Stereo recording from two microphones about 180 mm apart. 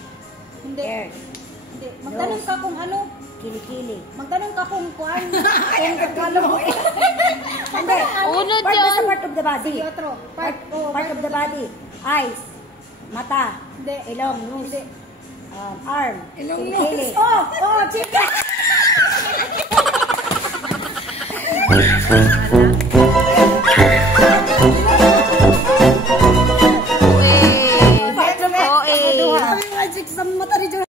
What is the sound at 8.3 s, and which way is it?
A woman's voice, 25° left (ahead or behind).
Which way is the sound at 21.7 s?
15° left (ahead or behind).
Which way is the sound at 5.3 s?
50° left (ahead or behind).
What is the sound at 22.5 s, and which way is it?
Music, centre (ahead or behind).